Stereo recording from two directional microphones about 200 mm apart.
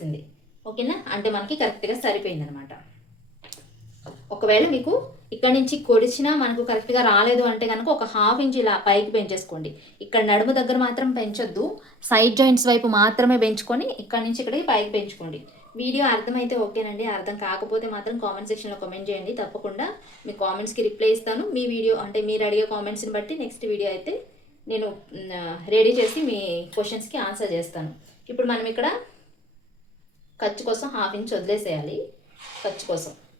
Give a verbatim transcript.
వచ్చింది. ఓకేనా, అంటే మనకి కరెక్ట్గా సరిపోయింది అనమాట. ఒకవేళ మీకు ఇక్కడ నుంచి కొడిచినా మనకు కరెక్ట్గా రాలేదు అంటే కనుక ఒక హాఫ్ ఇంచ్ ఇలా పైకి పెంచేసుకోండి. ఇక్కడ నడుము దగ్గర మాత్రం పెంచొద్దు, సైడ్ జాయింట్స్ వైపు మాత్రమే పెంచుకొని ఇక్కడ నుంచి ఇక్కడికి పైకి పెంచుకోండి. వీడియో అర్థమైతే ఓకేనండి, అర్థం కాకపోతే మాత్రం కామెంట్ సెక్షన్లో కామెంట్ చేయండి. తప్పకుండా మీ కామెంట్స్కి రిప్లై ఇస్తాను. మీ వీడియో అంటే మీరు అడిగే కామెంట్స్ని బట్టి నెక్స్ట్ వీడియో అయితే నేను రెడీ చేసి మీ క్వశ్చన్స్కి ఆన్సర్ చేస్తాను. ఇప్పుడు మనం ఇక్కడ ఖర్చు కోసం హాఫ్ ఇంచ్ వదిలేసేయాలి. ఖర్చు కోసం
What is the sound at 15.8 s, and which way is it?
A woman's voice, 35° left (ahead or behind).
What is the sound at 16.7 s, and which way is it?
A woman's voice, 35° left (ahead or behind).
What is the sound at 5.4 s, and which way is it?
A woman's voice, 30° left (ahead or behind).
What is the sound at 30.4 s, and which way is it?
A woman's voice, 35° left (ahead or behind).